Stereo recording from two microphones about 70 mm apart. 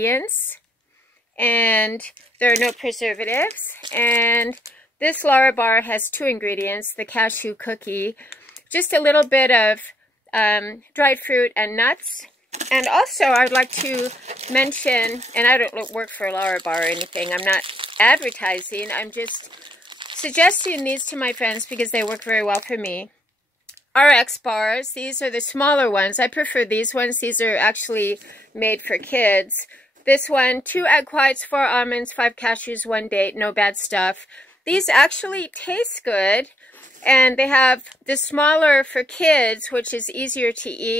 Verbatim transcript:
and there are no preservatives. And this Lara bar has two ingredients, the cashew cookie, just a little bit of um, dried fruit and nuts. And also I'd like to mention, and I don't work for Lara bar or anything, I'm not advertising, I'm just suggesting these to my friends because they work very well for me. R X bars, these are the smaller ones. I prefer these ones. These are actually made for kids. This one, two egg whites, four almonds, five cashews, one date, no bad stuff. These actually taste good, and they have the smaller for kids, which is easier to eat.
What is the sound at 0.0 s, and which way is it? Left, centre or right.
A woman's voice, left.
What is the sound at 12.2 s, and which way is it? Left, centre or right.
Speech, centre.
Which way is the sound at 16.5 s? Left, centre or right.
Centre.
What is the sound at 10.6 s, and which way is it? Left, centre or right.
A woman's voice, left.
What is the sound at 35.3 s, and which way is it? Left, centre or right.
A woman's voice, centre.